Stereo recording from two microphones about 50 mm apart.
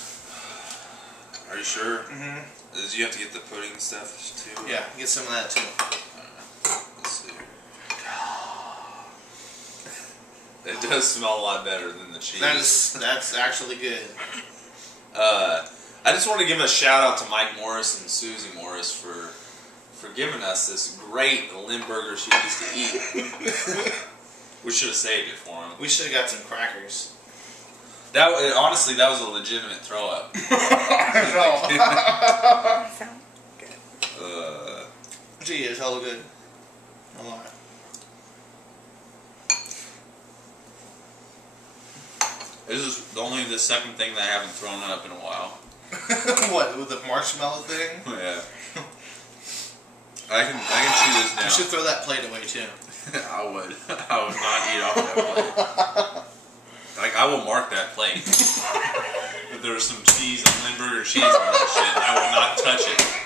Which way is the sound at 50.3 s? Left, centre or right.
Centre.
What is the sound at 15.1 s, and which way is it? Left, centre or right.
Speech, centre.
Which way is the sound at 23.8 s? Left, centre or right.
Centre.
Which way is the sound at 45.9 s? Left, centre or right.
Centre.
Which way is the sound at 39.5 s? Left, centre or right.
Centre.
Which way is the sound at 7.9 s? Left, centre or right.
Centre.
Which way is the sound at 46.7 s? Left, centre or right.
Centre.